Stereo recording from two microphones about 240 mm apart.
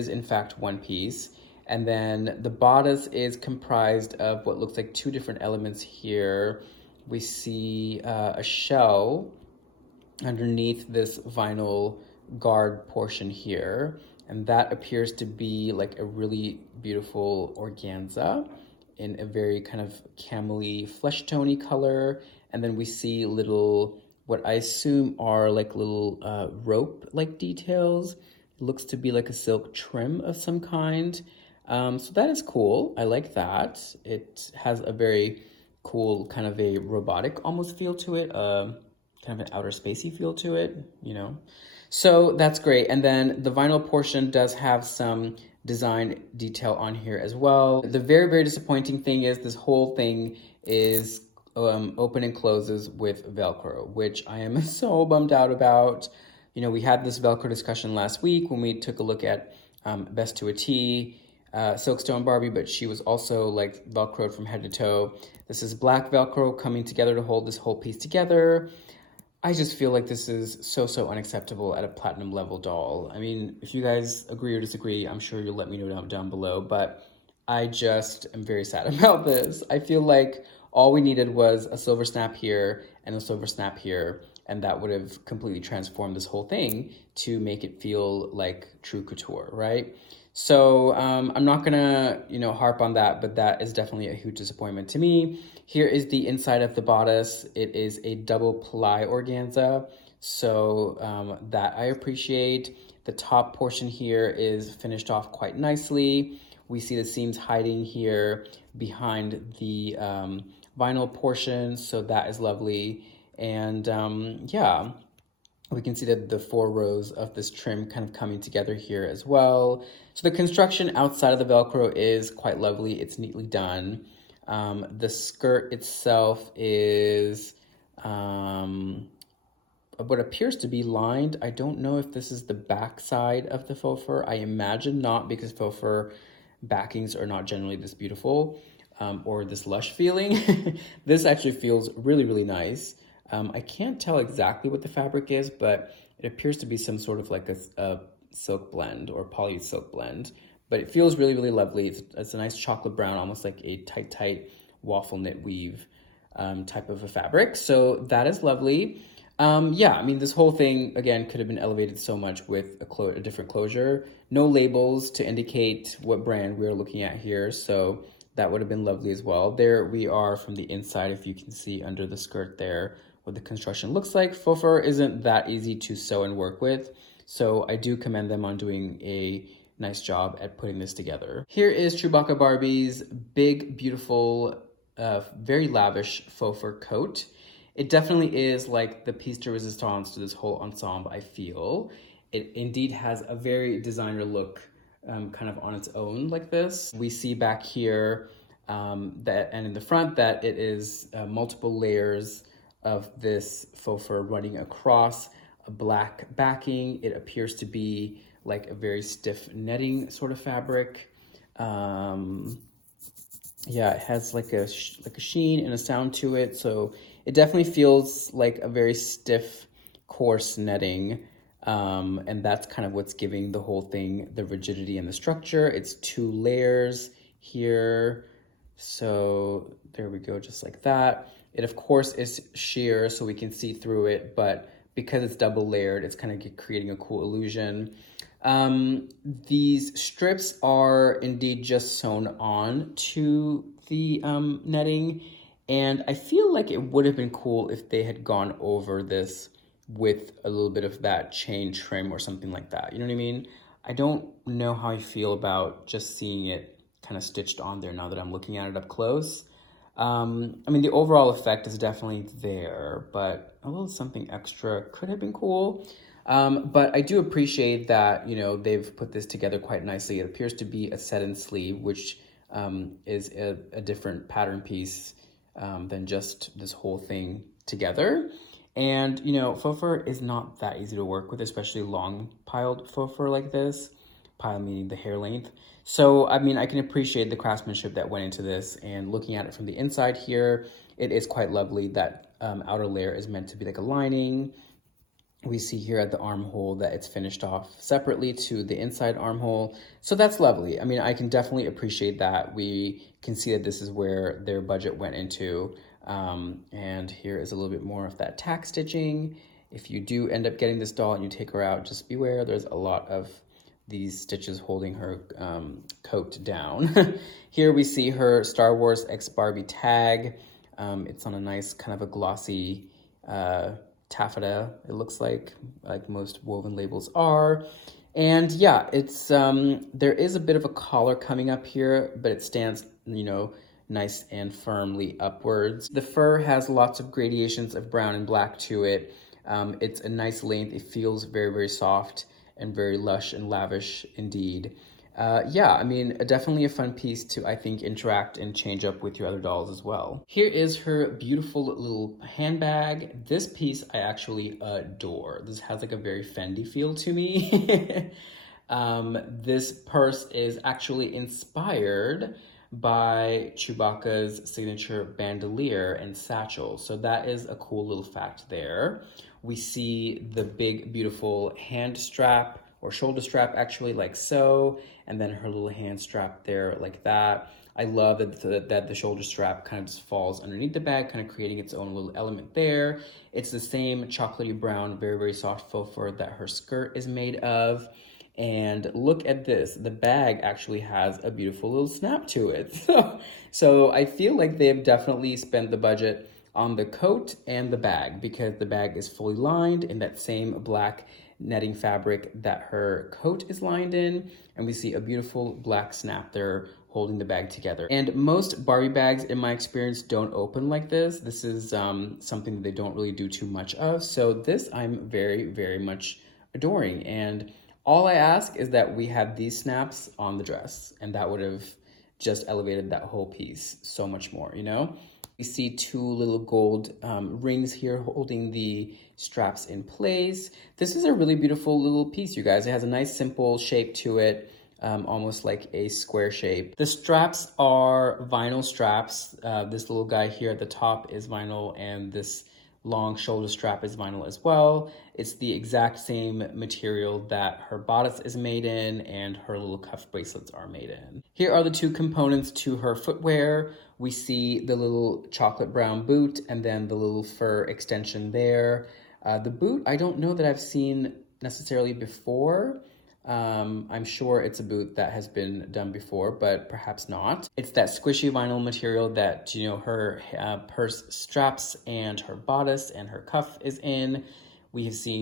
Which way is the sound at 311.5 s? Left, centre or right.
Centre.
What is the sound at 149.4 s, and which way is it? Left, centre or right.
Speech, left.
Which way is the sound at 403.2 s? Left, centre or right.
Left.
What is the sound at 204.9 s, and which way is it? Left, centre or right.
Mantra, left.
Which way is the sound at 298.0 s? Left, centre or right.
Centre.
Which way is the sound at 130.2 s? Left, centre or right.
Left.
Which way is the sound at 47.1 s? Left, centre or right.
Left.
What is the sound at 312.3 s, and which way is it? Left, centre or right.
Speech, left.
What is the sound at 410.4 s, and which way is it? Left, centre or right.
Speech, left.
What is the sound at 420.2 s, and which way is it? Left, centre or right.
Speech, left.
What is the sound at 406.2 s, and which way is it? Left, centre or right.
Speech, left.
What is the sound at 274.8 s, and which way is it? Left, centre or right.
Speech, left.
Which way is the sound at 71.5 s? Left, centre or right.
Left.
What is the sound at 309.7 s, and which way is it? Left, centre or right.
Speech, centre.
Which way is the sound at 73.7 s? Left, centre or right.
Left.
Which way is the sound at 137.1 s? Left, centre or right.
Left.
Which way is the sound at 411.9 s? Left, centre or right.
Left.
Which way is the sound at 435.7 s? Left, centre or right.
Left.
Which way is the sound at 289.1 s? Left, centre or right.
Centre.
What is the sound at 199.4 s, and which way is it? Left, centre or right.
Speech, left.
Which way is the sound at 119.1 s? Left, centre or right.
Centre.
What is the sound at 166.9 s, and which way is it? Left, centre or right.
Speech, left.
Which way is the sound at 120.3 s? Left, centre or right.
Left.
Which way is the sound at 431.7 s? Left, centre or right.
Left.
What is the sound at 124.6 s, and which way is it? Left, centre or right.
Speech, left.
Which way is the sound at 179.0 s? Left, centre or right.
Left.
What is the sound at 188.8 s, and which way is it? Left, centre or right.
Speech, left.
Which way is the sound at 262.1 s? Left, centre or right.
Left.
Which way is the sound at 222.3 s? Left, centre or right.
Left.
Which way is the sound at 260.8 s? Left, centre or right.
Left.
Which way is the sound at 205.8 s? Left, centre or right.
Left.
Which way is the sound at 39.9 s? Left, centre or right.
Left.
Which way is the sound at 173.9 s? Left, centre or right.
Centre.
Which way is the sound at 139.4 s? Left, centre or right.
Left.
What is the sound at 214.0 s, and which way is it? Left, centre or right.
Speech, left.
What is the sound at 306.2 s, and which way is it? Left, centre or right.
Speech, left.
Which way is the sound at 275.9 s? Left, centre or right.
Centre.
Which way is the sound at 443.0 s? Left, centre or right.
Left.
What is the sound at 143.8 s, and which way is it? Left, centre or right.
Speech, left.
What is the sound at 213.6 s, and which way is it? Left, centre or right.
Speech, left.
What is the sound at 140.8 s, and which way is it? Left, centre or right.
A man's voice, left.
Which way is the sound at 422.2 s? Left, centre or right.
Left.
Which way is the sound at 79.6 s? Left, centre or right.
Left.